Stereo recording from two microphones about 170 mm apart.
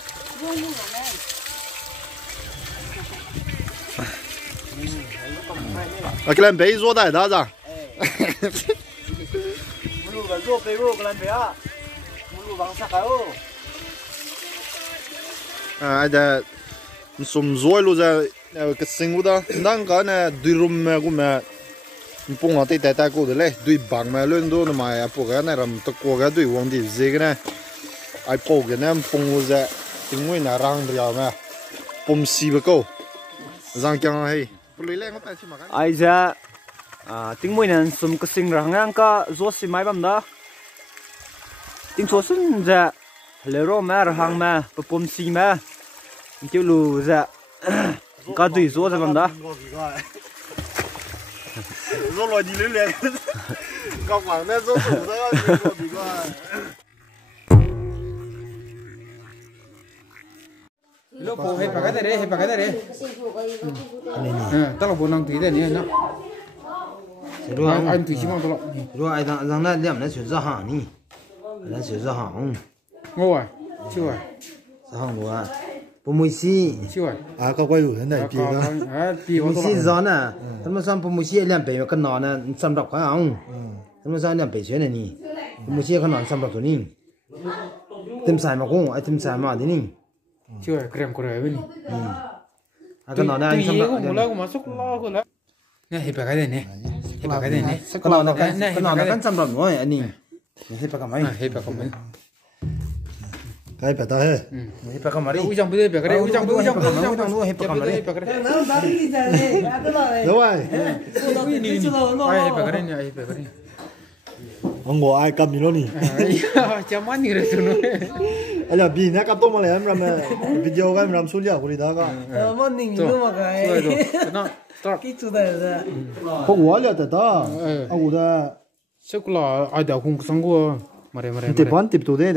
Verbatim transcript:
啊，给咱背弱带他咋？哎，不如个弱背弱给咱背啊，不如往上开哦。啊，这som rồi luôn ra cái sinh của đang cái này đuôi rum mà cũng mà bông ở đây tại tại cô đấy lấy đuôi bằng mà lên đó mà bộ cái này làm tao qua cái đuôi hoàng thì gì cái này ai bộ cái này bông ra tiếng người nào răng rồi mà bông xì bơ câu răng chăng hay ai ra à tiếng người này som cái sinh răng ngang cả rốt xì máy bấm đó tiếng số sinh ra lero mà răng mà bông xì mà kiểu lù ra cá đuôi rốt ra bấm đó rốt loài gì lên liền gặp khoảng đấy rốt đủ đấy bị coi lúc bố hay phải cái này đấy hay phải cái này đấy tao là bố năng tí đấy nhỉ nó rồi anh thủy chim tao lọ rồi ai đang đang đang làm nó chuyển ra hàng nhỉ nó chuyển ra hàng ngô à chưa à ra hàng rồi à bố mùi xì à có quay đủ thế này bì bố mùi xì gió nè thằng mà xong bố mùi xì làm bể cái nón nè xăm độc phải không thằng mà xong làm bể chuyện này nè bố mùi xì cái nón xăm độc rồi nè tìm xài mà cũng ai tìm xài mà thế nè chưa cái làm cái này bên à cái nón này anh xăm độc cũng là cũng mà xúc lo cũng là nè hết cái này nè hết cái này nè cái nón này cái nón này cái xăm độc rồi anh nè hết cái mấy hết cái mấy cái bẻ ta hết, hết bẻ cái mà đi, ui trong bây giờ bẻ cái đấy, ui trong ui trong ui trong ui trong luôn hết bẻ cái mà đi, bẻ cái đấy, đúng rồi, ai bẻ cái đấy nhỉ, ai bẻ cái đấy, ông ngồi ai cầm gì luôn nhỉ, chăm ăn gì đấy tụi nó, ai là bị nãy cầm tôm mà lại em làm video cái em làm xuống giờ của đi đó cơ, món gì nữa mà cái, nó, cái chủ đề là, không quá là đó, ông udah, sekolah ada aku kesanggup, mari mari, tiap tiap tu deh.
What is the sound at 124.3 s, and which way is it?
Speech, 5° left (ahead or behind).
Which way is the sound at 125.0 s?
65° left (ahead or behind).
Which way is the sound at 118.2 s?
40° right (ahead or behind).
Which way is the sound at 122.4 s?
55° left (ahead or behind).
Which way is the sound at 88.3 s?
20° right (ahead or behind).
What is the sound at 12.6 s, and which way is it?
Speech, centre (ahead or behind).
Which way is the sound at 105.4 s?
Centre (ahead or behind).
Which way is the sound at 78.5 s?
75° right (ahead or behind).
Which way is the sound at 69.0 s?
Centre (ahead or behind).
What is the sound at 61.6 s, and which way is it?
Speech, 20° left (ahead or behind).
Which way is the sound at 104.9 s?
10° left (ahead or behind).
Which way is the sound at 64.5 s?
20° left (ahead or behind).